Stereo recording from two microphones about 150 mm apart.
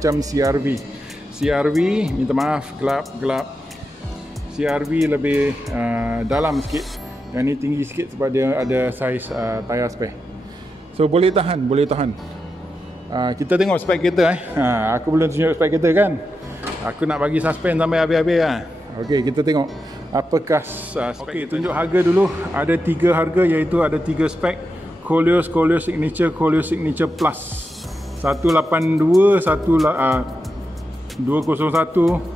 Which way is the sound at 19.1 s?
25° right (ahead or behind).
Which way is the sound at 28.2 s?
10° right (ahead or behind).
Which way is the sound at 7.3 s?
20° right (ahead or behind).